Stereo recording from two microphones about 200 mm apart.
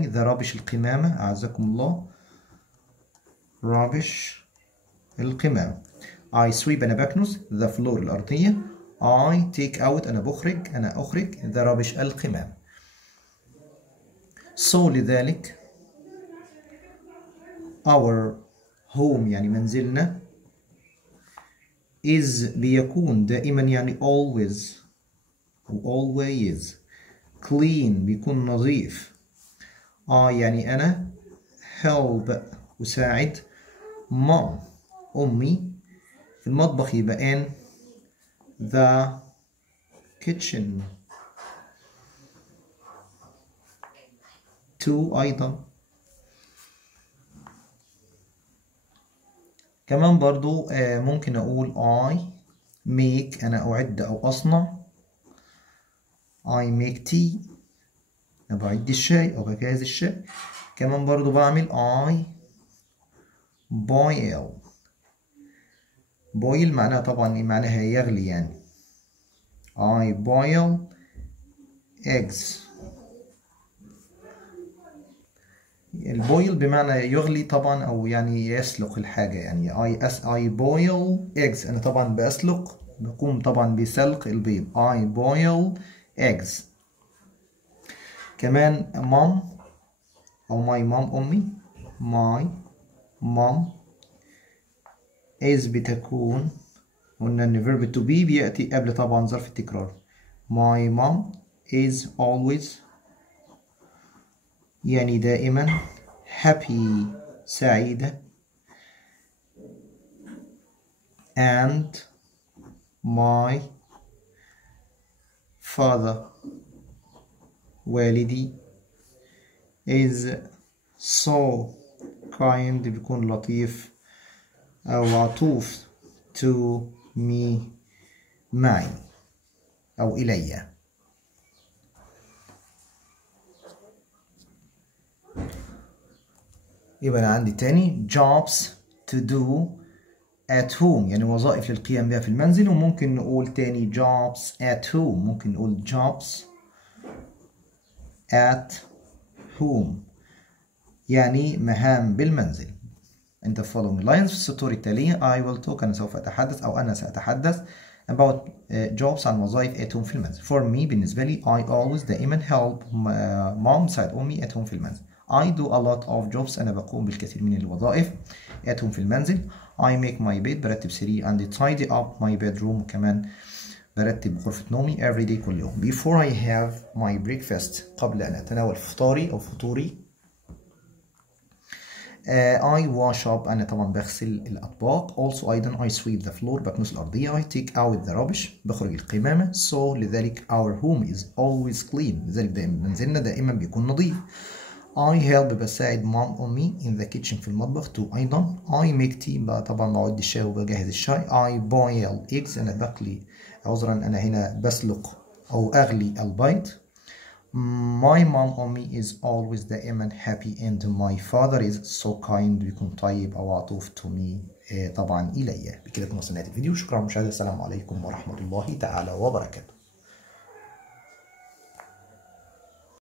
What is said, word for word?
ذا رابش القمامة أعزكم الله، رابش القمامة. I sweep أنا بكنس the floor الأرضية. I take out أنا بخرج أنا أخرج the rubbish القمامة. so لذلك our home يعني منزلنا is بيكون دائما يعني always و always clean بيكون نظيف. I يعني أنا help أساعد mom أمي في المطبخ يبقى in the kitchen. to أيضا كمان برضو ممكن أقول I make أنا أعد أو أصنع. I make tea أنا بعد الشاي أو بجهز الشاي. كمان برضو بعمل I boil. boil معناها طبعا معناها يغلي يعني. I boil eggs. البويل بمعنى يغلي طبعا او يعني يسلق الحاجة يعني. I as I boil eggs أنا طبعا بأسلق بقوم طبعا بسلق البيض. I boil eggs. كمان mom أو my mom أمي. my mom is بتكون قلنا إن verb to be بيأتي قبل طبعا ظرف التكرار. my mom is always يعني دائما happy سعيدة and my father والدي is so kind بيكون لطيف أو عطوف to me معي أو إلي. يبقى أنا عندي تاني jobs to do at home يعني وظائف للقيام بها في المنزل. وممكن نقول تاني jobs at home ممكن نقول jobs at home يعني مهام بالمنزل. in the following lines في السطور التالية I will talk أنا سوف أتحدث أو أنا سأتحدث about uh, jobs عن وظائف at home في المنزل. for me بالنسبة لي I always دائما help uh, mom ساعد أمي at home في المنزل. I do a lot of jobs أنا بقوم بالكثير من الوظائف at home في المنزل. I make my bed برتب سريري and tidy up my bedroom وكمان برتب غرفة نومي every day كل يوم. before I have my breakfast قبل أن أتناول فطاري أو فطوري uh, I wash up أنا طبعا بغسل الأطباق. also أيضا I sweep the floor بكنس الأرضية. I take out the rubbish بخرج القمامة. so لذلك our home is always clean لذلك دائما منزلنا دائما بيكون نظيف. I help بساعد mom أمي in the kitchen في المطبخ. to أيضا I make tea بقى طبعا بعد الشاي وبجهز الشاي. I boil eggs أنا بقلي عذرا أنا هنا بسلق أو أغلي البيض. my mom أمي is always دائما happy and my father is so kind بيكون طيب أو عطوف to me طبعا إلي. بكده نكون وصلنا لنهاية الفيديو. شكرا للمشاهدة. السلام عليكم ورحمة الله تعالى وبركاته.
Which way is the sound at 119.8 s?
55° left (ahead or behind).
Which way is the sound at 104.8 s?
55° left (ahead or behind).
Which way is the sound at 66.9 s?
60° left (ahead or behind).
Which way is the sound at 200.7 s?
50° left (ahead or behind).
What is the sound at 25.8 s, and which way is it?
Speech, 60° left (ahead or behind).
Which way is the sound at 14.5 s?
60° left (ahead or behind).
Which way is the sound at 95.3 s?
55° left (ahead or behind).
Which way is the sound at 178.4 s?
40° left (ahead or behind).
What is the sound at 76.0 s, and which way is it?
Speech, 60° left (ahead or behind).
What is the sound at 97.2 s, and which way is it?
Speech, 60° left (ahead or behind).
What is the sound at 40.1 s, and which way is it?
Speech, 60° left (ahead or behind).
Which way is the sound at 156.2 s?
60° left (ahead or behind).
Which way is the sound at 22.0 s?
60° left (ahead or behind).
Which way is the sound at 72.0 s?
60° left (ahead or behind).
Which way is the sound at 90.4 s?
60° left (ahead or behind).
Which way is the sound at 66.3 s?
60° left (ahead or behind).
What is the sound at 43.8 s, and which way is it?
Whispering, 25° left (ahead or behind).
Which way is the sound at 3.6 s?
60° left (ahead or behind).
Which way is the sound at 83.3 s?
60° left (ahead or behind).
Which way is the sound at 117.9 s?
60° left (ahead or behind).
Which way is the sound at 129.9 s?
55° left (ahead or behind).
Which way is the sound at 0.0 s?
60° left (ahead or behind).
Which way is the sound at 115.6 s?
60° left (ahead or behind).